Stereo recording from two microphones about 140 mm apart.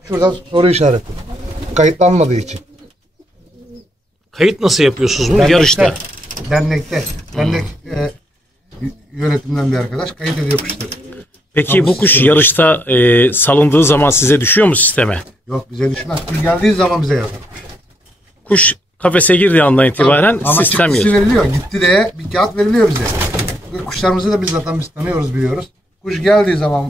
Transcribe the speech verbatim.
Şurada soru işareti. Kayıtlanmadığı için. Kayıt nasıl yapıyorsunuz bunu dernekte, yarışta? Dernekte. Dernek hmm. e, yönetimden bir arkadaş kayıt ediyor kuşları. Peki Ama bu kuş sistemi. yarışta e, salındığı zaman size düşüyor mu sisteme? Yok, bize düşmez. Kuş geldiği zaman bize yazar kuş. Kuş kafese girdiği andan itibaren Ama sistem yazıyor. Ama veriliyor. Gitti diye bir kağıt veriliyor bize. Kuşlarımızı da biz zaten biz tanıyoruz, biliyoruz. Kuş geldiği zaman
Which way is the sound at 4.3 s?
Centre (ahead or behind).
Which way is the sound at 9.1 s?
5° left (ahead or behind).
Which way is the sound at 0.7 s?
55° right (ahead or behind).